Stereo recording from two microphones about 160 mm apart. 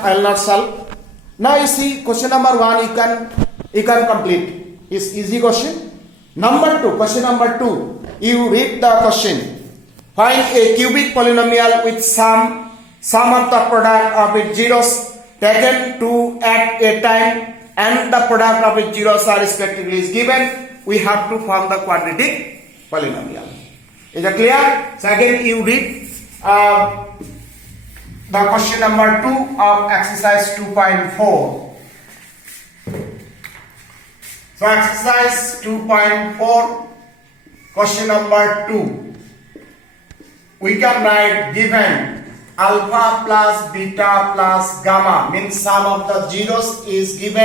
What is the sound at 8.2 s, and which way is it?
Speech, 15° left (ahead or behind).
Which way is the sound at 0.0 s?
10° left (ahead or behind).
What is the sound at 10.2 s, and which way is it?
A man's voice, centre (ahead or behind).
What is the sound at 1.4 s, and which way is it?
Speech, 15° left (ahead or behind).